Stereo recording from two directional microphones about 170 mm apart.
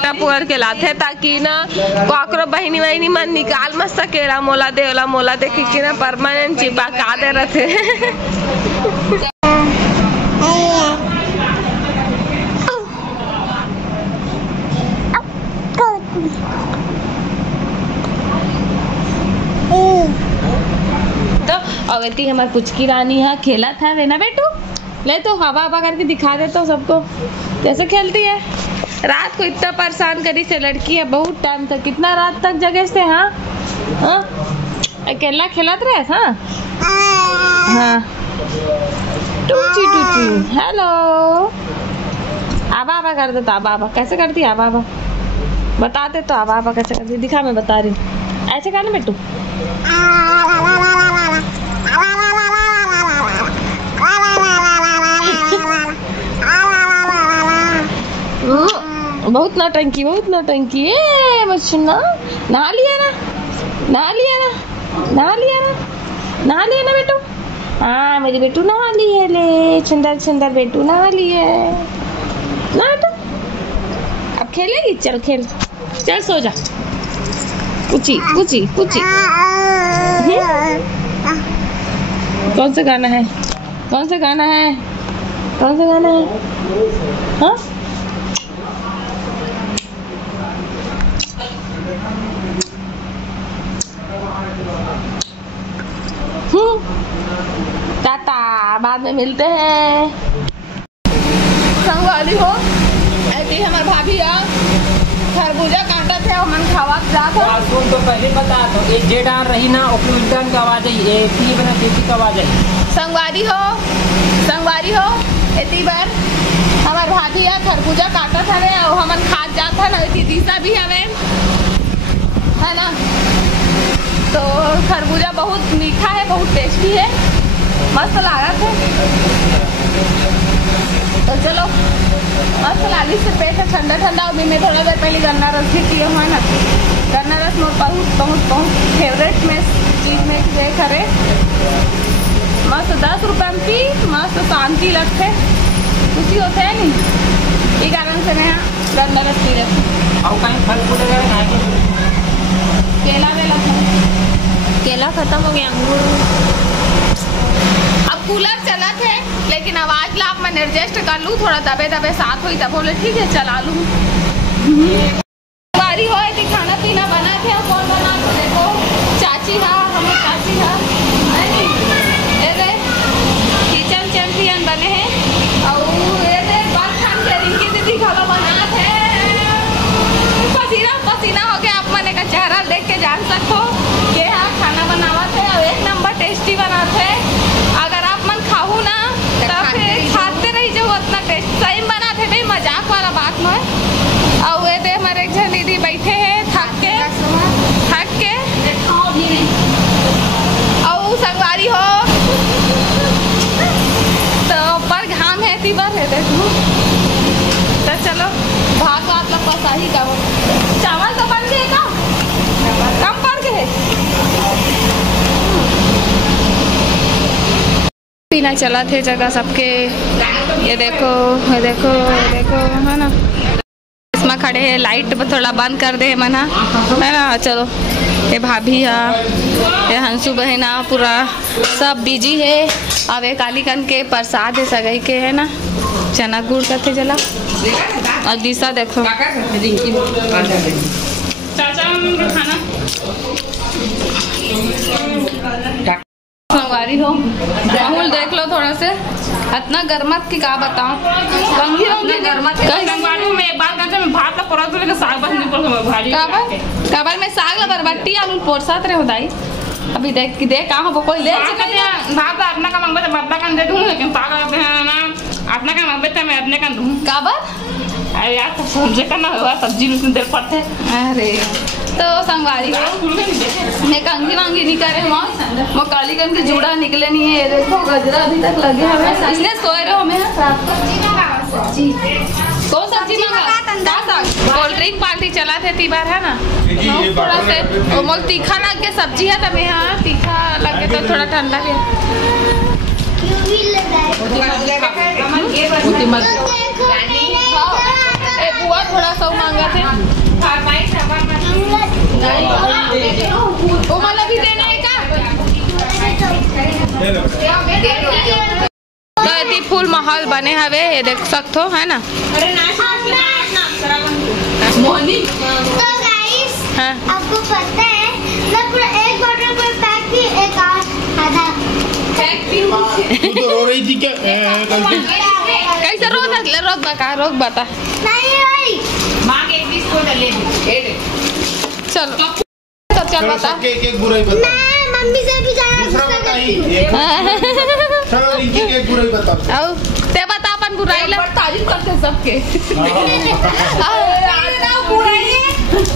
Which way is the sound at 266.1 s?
10° left (ahead or behind).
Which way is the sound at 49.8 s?
25° right (ahead or behind).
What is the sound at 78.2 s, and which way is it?
Speech, 25° right (ahead or behind).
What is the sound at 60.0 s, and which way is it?
A woman's voice, 50° right (ahead or behind).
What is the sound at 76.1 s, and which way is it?
A woman's voice, 35° right (ahead or behind).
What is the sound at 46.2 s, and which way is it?
Speech, 20° right (ahead or behind).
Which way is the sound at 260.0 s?
10° right (ahead or behind).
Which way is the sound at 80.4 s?
5° left (ahead or behind).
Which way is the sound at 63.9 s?
40° right (ahead or behind).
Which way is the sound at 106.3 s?
15° right (ahead or behind).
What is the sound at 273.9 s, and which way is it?
A woman's voice, 10° left (ahead or behind).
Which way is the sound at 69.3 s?
40° right (ahead or behind).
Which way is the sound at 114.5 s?
5° right (ahead or behind).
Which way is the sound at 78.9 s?
5° right (ahead or behind).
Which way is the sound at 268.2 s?
15° left (ahead or behind).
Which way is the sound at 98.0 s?
35° right (ahead or behind).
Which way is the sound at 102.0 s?
15° right (ahead or behind).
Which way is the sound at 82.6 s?
30° right (ahead or behind).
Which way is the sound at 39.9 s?
15° right (ahead or behind).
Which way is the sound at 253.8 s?
15° left (ahead or behind).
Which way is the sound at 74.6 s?
50° right (ahead or behind).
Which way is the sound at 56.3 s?
10° right (ahead or behind).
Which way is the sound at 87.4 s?
40° right (ahead or behind).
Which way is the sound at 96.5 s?
35° right (ahead or behind).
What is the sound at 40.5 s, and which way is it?
A woman's voice, 25° right (ahead or behind).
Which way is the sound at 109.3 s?
20° left (ahead or behind).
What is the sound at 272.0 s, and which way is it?
A woman's voice, 5° left (ahead or behind).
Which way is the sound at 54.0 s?
20° right (ahead or behind).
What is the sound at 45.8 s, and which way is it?
A woman's voice, 30° right (ahead or behind).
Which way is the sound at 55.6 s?
10° right (ahead or behind).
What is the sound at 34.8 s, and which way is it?
A woman's voice, 40° right (ahead or behind).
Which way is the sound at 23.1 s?
35° right (ahead or behind).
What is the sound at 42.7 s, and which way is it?
A woman's voice, 25° right (ahead or behind).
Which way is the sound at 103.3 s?
40° right (ahead or behind).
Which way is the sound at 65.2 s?
40° right (ahead or behind).